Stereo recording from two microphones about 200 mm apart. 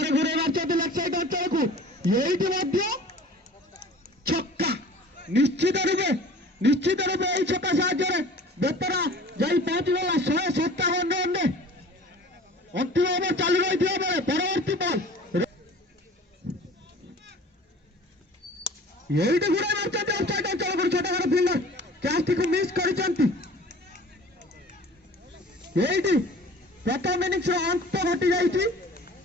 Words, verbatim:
ঘুরে মারতে leg side হচ্ছে দেখুন এইটি মধ্যে ছক্কা নিশ্চিত রূপে নিশ্চিত রূপে এই ছক্কা সাহায্যে বেতরা যাই পৌঁছগলা শহে সত্তাবন্ন রানে অন্তিম ওভার চালু রয়েছে পরবর্তী বল এইটি ঘুরে মারতে লেগ সাইড হচ্ছে দেখুন ছোটখাটো ফিল্ডার ক্যাচটিকে মিস କରିଛନ୍ତି এইটি প্রথম ইনিংসর অন্ত ঘটি যাইছি।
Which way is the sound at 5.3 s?
60° right (ahead or behind).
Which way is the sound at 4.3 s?
55° right (ahead or behind).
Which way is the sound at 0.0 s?
60° right (ahead or behind).